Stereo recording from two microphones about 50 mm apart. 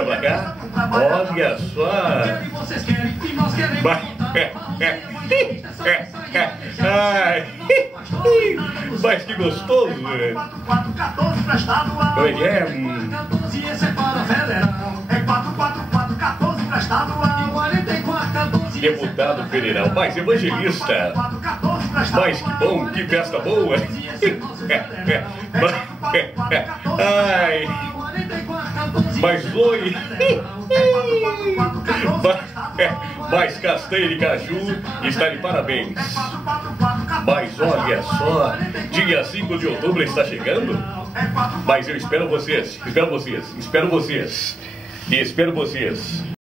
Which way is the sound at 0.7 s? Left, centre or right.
Centre.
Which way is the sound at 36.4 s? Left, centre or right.
Centre.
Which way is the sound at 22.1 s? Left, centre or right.
Centre.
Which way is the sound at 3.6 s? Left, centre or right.
Centre.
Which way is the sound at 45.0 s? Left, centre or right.
Centre.